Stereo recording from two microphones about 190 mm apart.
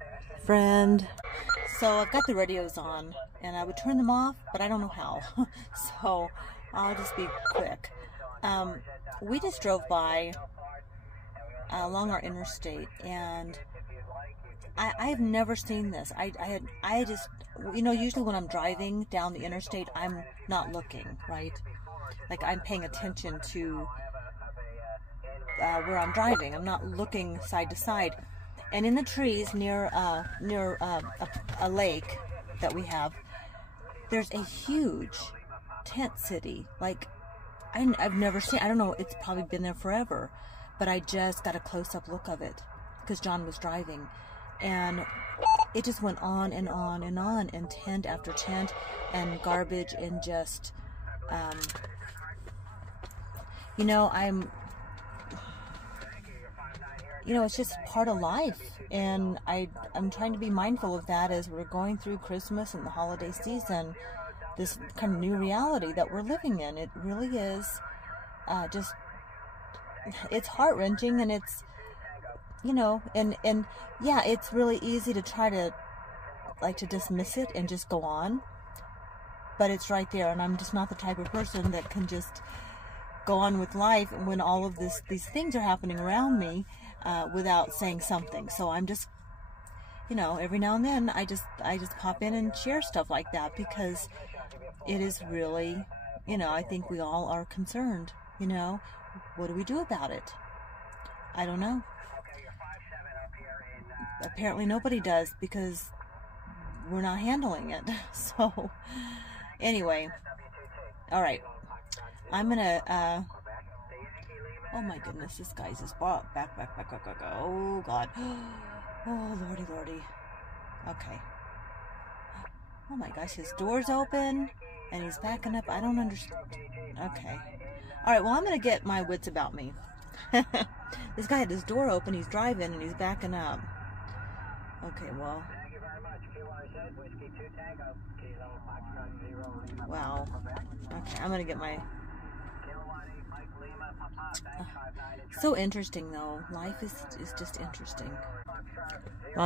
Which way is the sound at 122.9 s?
20° left (ahead or behind).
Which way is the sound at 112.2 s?
20° left (ahead or behind).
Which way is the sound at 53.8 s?
20° left (ahead or behind).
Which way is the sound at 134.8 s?
20° left (ahead or behind).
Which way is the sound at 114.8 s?
20° left (ahead or behind).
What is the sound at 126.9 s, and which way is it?
A man's voice, 20° left (ahead or behind).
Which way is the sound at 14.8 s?
15° left (ahead or behind).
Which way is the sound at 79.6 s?
15° left (ahead or behind).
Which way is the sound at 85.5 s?
15° left (ahead or behind).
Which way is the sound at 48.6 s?
40° left (ahead or behind).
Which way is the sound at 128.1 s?
20° left (ahead or behind).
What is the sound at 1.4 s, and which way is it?
Speech, 15° left (ahead or behind).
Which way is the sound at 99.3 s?
20° left (ahead or behind).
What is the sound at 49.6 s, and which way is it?
Speech, 20° left (ahead or behind).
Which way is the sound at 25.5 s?
15° left (ahead or behind).